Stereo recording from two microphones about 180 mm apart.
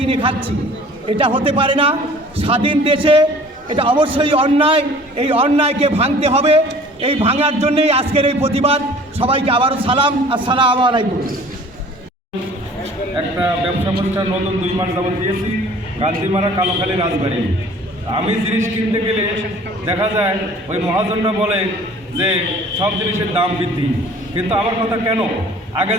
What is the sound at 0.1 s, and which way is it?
A man's voice, 30° right (ahead or behind).